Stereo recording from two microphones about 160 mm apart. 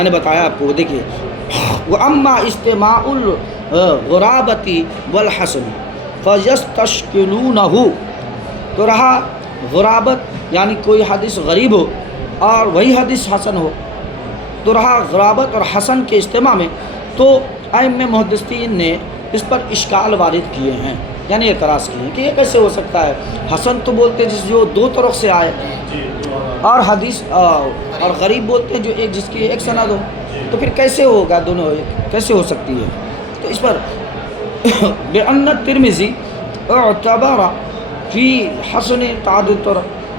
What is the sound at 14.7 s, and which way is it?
A man's voice, 35° left (ahead or behind).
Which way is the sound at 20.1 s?
35° left (ahead or behind).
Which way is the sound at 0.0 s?
40° left (ahead or behind).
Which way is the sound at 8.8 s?
40° left (ahead or behind).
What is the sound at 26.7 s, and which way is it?
A woman's voice, 25° left (ahead or behind).